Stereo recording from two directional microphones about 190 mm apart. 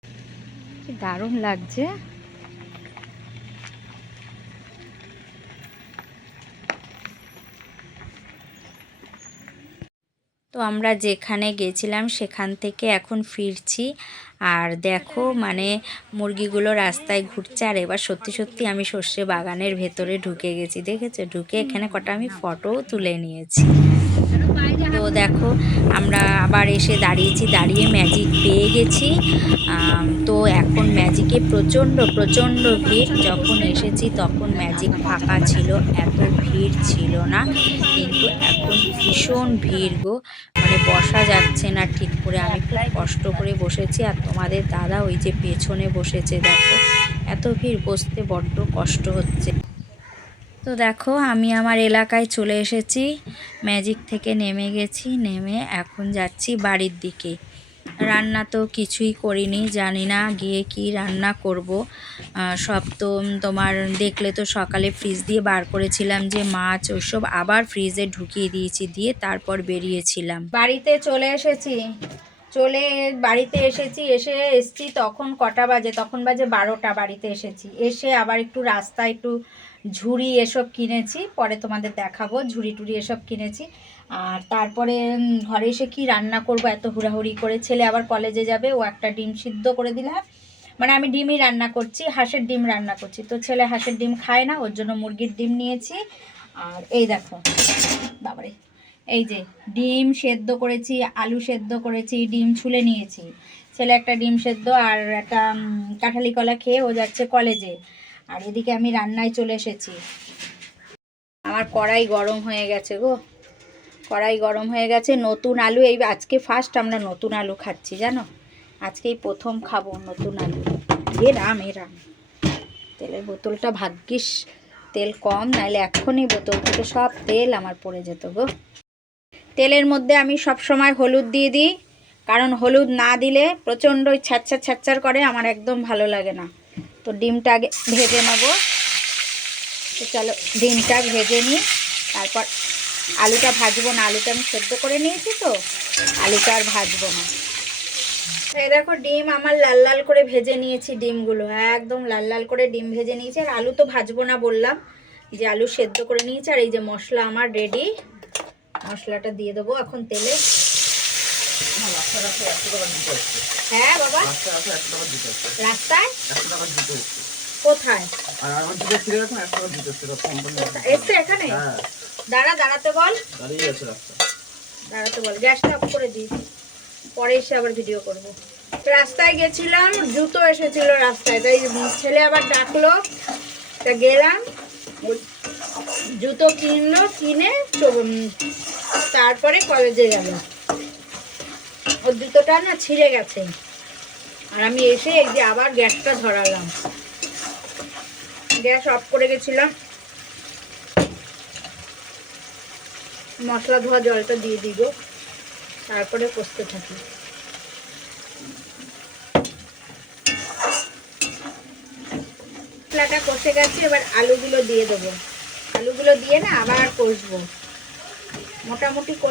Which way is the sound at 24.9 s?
Centre (ahead or behind).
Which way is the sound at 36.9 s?
Centre (ahead or behind).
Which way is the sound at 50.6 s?
5° left (ahead or behind).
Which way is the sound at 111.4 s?
Centre (ahead or behind).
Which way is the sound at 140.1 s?
Centre (ahead or behind).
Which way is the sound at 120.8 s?
10° right (ahead or behind).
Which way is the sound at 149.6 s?
55° right (ahead or behind).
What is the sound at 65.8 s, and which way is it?
A woman's voice, centre (ahead or behind).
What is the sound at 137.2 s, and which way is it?
Speech, centre (ahead or behind).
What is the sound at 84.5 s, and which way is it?
Speech, 25° left (ahead or behind).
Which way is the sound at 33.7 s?
Centre (ahead or behind).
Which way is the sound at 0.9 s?
10° left (ahead or behind).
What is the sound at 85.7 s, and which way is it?
A woman's voice, 5° right (ahead or behind).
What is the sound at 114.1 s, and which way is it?
A woman's voice, centre (ahead or behind).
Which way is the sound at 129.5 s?
Centre (ahead or behind).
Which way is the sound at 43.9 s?
Centre (ahead or behind).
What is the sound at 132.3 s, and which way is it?
Speech, centre (ahead or behind).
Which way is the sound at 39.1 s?
Centre (ahead or behind).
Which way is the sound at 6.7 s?
70° right (ahead or behind).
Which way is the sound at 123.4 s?
10° right (ahead or behind).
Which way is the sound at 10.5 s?
5° left (ahead or behind).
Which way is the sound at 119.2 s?
10° right (ahead or behind).